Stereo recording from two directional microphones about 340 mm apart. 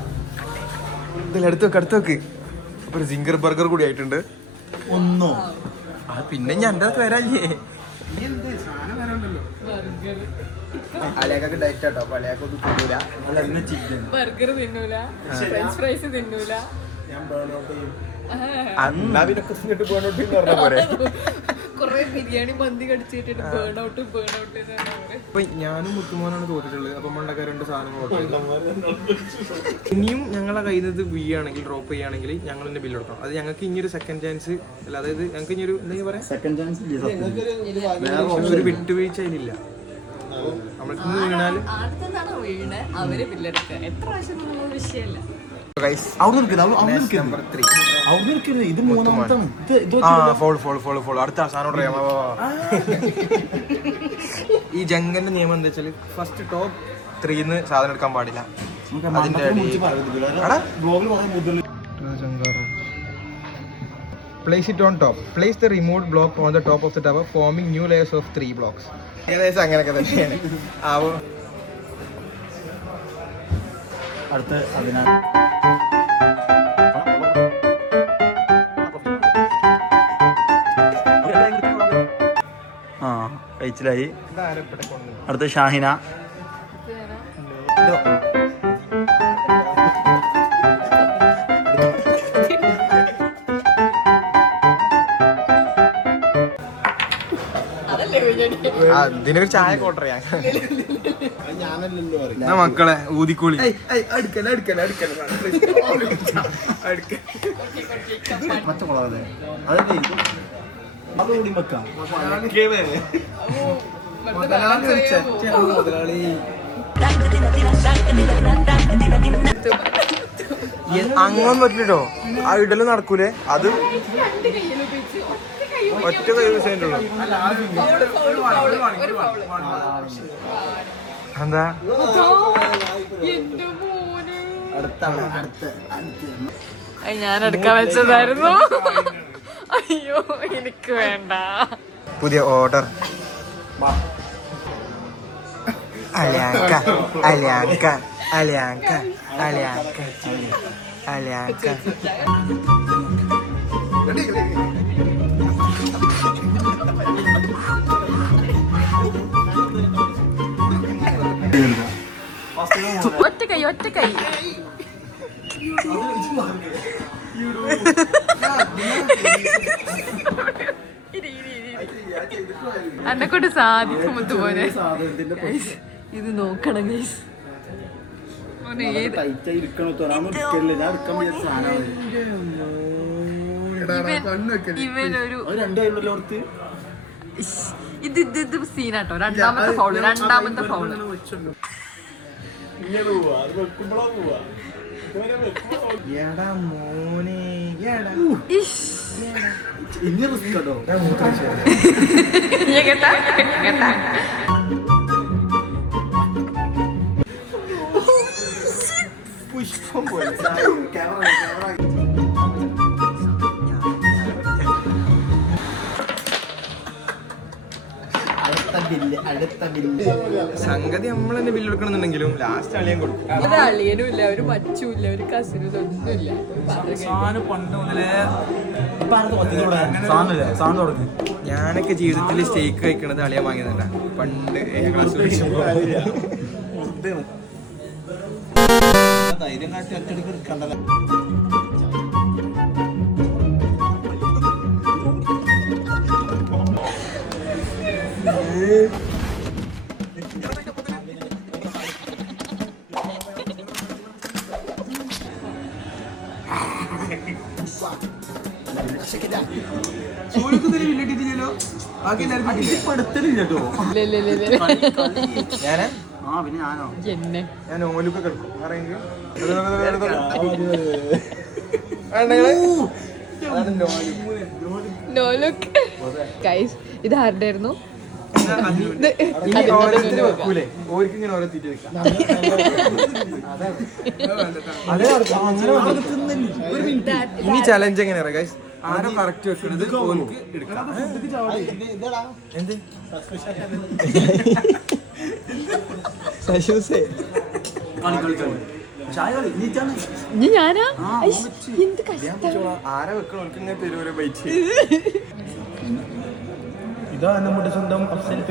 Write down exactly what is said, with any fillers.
അടുത്തൊക്കെ അടുത്തൊക്കെ ഒരു സിംഗർ ബർഗർ കൂടി ആയിട്ടുണ്ട്. ഒന്നോ പിന്നെ ഞാൻ എൻ്റെ അകത്ത് വരാല്ലേ. അലയൊക്കെ ഡയറ്റ് കേട്ടോ. അപ്പൊ അലയൊക്കെ തിന്നൂല, ബർഗർ തിന്നൂല, ഫ്രഞ്ച് ഫ്രൈസ് തിന്നൂല. കൊറേ ബിരിയാണി മന്തി കടിച്ചിട്ട് ബേൺ ഔട്ട് ബേൺ ഔട്ട്. അപ്പൊ ഞാനും മുത്തുമോനാണ് തോന്നിട്ടുള്ളത്. അപ്പൊ നമ്മളുടെ രണ്ട് സാധനങ്ങൾ ഇനിയും ഞങ്ങളെ കയ്യിൽ നിന്ന് വീയാണെങ്കിൽ ഡ്രോപ്പ് ചെയ്യുകയാണെങ്കിൽ ഞങ്ങൾ തന്നെ ബില്ല് കൊടുക്കണം. അത് ഞങ്ങൾക്ക് ഇനിയൊരു സെക്കൻഡ് ചാൻസ് അല്ല, അതായത് ഞങ്ങൾക്ക് ഇനിയൊരു എന്താ പറയാ സെക്കൻഡ് ചാൻസ് ഒരു വിട്ടുവീഴ്ച അതിലില്ല. നമ്മൾക്ക് വീണാല് ഇത് മൂന്നാമത്താണ്. അടുത്ത സാധനം ഈ ജംഗന്റെ നിയമം എന്താ വെച്ചാല് ഫസ്റ്റ് ടോപ്പ് ത്രീന്ന് സാധനം എടുക്കാൻ പാടില്ല. Place it on top. Place the removed block on the top of the tower, forming new layers of three blocks. ഏകദേശം അങ്ങനെയൊക്കെ തന്നെയാണ്. അടുത്ത അതിനാൽ ആ കഴിച്ചിലായി. അടുത്ത ഷാഹിന. ഇതിനൊരു ചായ കോട്ടറിയാ മക്കളെ ഊതിക്കോളി. പച്ചമുളക് അതുകൂടി വെക്കാം. അങ്ങനെ പറ്റിട്ടോ ആ ഇടല് നടക്കൂലേ. അത് ഒറ്റ കൈ യൂസ് ചെയ്തിട്ടുള്ളൂ. എന്താ ഞാൻ എടുക്കാൻ വെച്ചതായിരുന്നു. അയ്യോ എനിക്ക് വേണ്ട. പുതിയ ഓർഡർ. അലിയാങ്ക അലിയാങ്ക അലിയാങ്ക അലിയാങ്ക അലിയാങ്ക. ഒറ്റ കൈ ഒറ്റ കൈ എന്നെ കൊണ്ട് സാധിക്കും ഇതുപോലെ. ഇത് നോക്കണം ഗൈസ്, ഇവനൊരു ഇത് ഇത് ഇത് സീനാട്ടോ. രണ്ടാമത്തെ ഫൗള് രണ്ടാമത്തെ ഫൗള് പുഷ്പം പോലെ സംഗതി നമ്മൾ തന്നെ ബില്ല് കൊടുക്കണമെന്നുണ്ടെങ്കിലും ലാസ്റ്റ് അളിയൻ കൊടുക്കും. ഒരു അളിയനും ഇല്ല, ഒരു മച്ചുമില്ല, ഒരു കസിനും ഒന്നുമില്ല. ഞാനൊക്കെ ജീവിതത്തിൽ സ്റ്റേക്ക് കഴിക്കണത് അളിയാൻ വാങ്ങിയതല്ല, പണ്ട് ഏഴാം ക്ലാസ് പഠിക്കുമ്പോൾ. ധൈര്യം കാട്ടി ഒറ്റടിക്ക് എടുക്കണ്ടല്ലോ. ഞാൻ ഓലൊക്കെ കിടക്കും ഇത് ആരുടെയായിരുന്നു? ഇനി ചലഞ്ച് എങ്ങനെയാ ഗൈസ്? ആരോ കറക്റ്റ് വെക്കണത് ഓൽക്ക് എടുക്കാം. എന്ത് ഞാനാ ആരാ വെക്കണ ഓൽക്ക് ഇങ്ങനെ തരുവരെ ബൈറ്റ്. ഇതാ നമ്മുടെ സ്വന്തം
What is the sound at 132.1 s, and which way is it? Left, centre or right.
Speech, left.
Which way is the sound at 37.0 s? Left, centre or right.
Centre.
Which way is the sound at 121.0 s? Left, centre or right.
Centre.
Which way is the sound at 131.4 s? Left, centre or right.
Centre.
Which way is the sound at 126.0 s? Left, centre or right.
Centre.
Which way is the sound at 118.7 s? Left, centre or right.
Centre.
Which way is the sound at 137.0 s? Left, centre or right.
Centre.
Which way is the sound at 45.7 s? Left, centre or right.
Centre.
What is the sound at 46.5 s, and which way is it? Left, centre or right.
Speech, left.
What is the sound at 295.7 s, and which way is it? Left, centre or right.
Speech, centre.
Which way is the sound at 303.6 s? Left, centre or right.
Centre.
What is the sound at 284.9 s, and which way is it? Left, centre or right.
Speech, centre.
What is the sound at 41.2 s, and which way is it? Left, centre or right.
A man's voice, centre.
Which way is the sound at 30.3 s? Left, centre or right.
Centre.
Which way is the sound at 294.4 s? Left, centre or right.
Centre.